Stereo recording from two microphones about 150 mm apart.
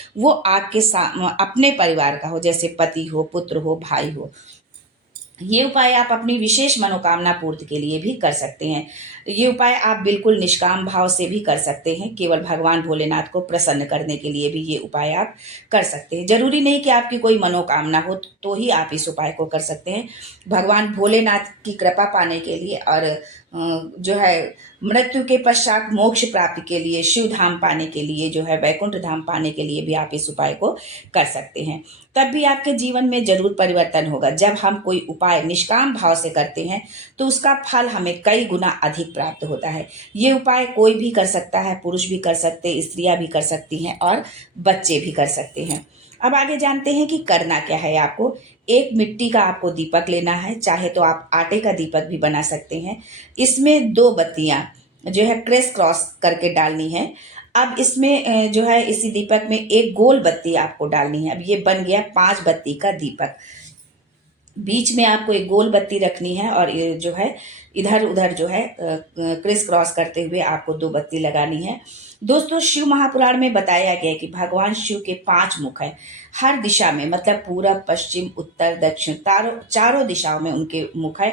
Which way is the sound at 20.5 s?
50° right (ahead or behind).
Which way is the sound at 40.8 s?
50° right (ahead or behind).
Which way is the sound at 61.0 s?
50° right (ahead or behind).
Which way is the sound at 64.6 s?
50° right (ahead or behind).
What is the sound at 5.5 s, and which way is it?
Speech, 50° right (ahead or behind).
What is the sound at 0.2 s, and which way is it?
Speech, 40° right (ahead or behind).